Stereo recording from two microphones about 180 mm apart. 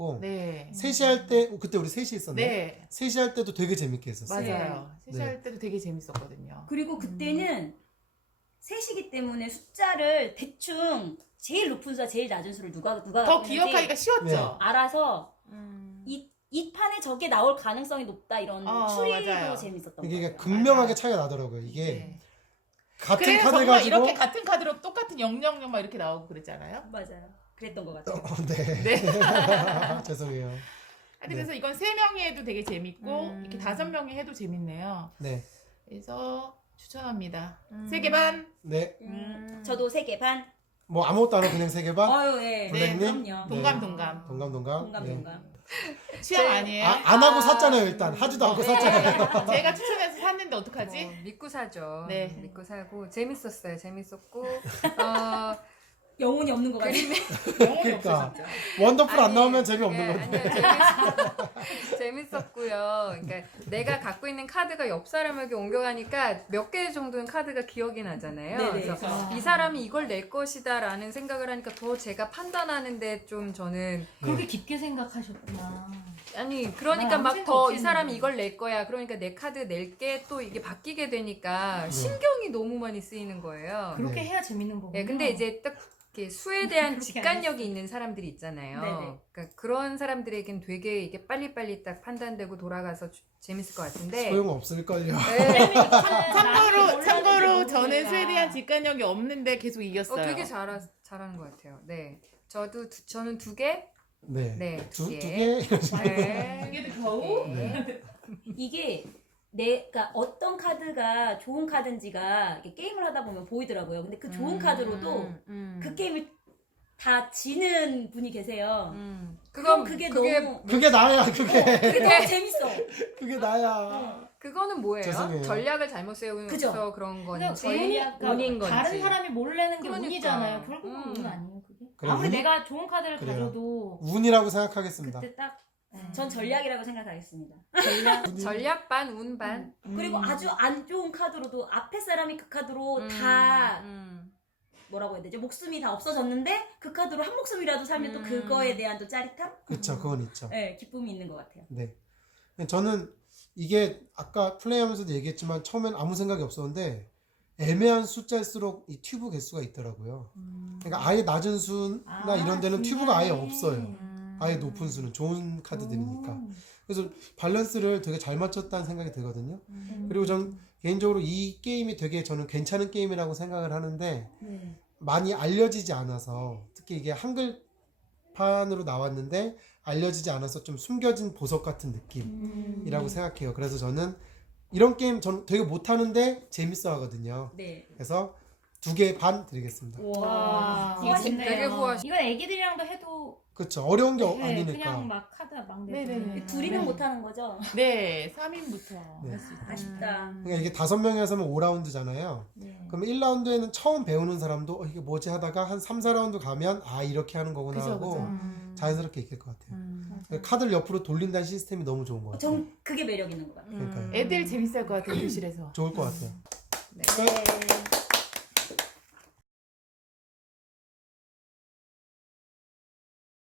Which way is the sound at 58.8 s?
35° right (ahead or behind).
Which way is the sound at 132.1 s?
45° left (ahead or behind).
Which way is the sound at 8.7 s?
55° left (ahead or behind).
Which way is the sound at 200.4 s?
35° right (ahead or behind).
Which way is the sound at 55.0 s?
Centre (ahead or behind).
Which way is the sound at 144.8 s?
55° left (ahead or behind).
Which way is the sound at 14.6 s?
40° left (ahead or behind).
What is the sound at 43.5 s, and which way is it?
A woman's voice, 40° right (ahead or behind).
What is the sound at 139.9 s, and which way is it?
Speech, 55° left (ahead or behind).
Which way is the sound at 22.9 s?
40° right (ahead or behind).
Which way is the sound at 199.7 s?
55° left (ahead or behind).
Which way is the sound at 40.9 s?
35° right (ahead or behind).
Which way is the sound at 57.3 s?
30° right (ahead or behind).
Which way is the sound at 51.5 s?
Centre (ahead or behind).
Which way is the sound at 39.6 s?
45° left (ahead or behind).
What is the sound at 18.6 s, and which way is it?
A woman's voice, 45° right (ahead or behind).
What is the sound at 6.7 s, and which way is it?
Speech, 55° left (ahead or behind).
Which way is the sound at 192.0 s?
40° left (ahead or behind).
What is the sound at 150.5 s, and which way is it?
Speech, 55° left (ahead or behind).